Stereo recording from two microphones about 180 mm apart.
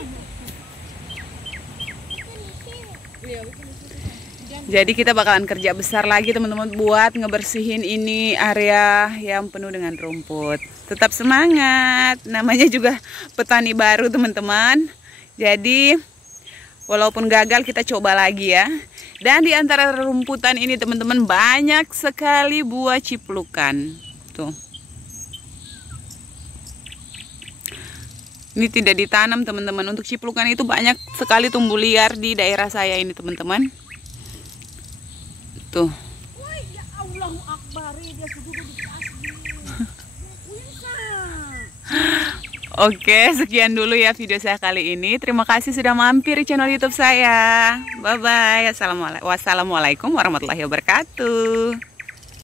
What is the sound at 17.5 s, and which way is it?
Speech, 10° right (ahead or behind).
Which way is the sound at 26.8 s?
Centre (ahead or behind).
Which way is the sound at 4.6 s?
5° right (ahead or behind).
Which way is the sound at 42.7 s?
10° right (ahead or behind).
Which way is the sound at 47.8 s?
Centre (ahead or behind).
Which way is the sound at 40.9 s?
45° left (ahead or behind).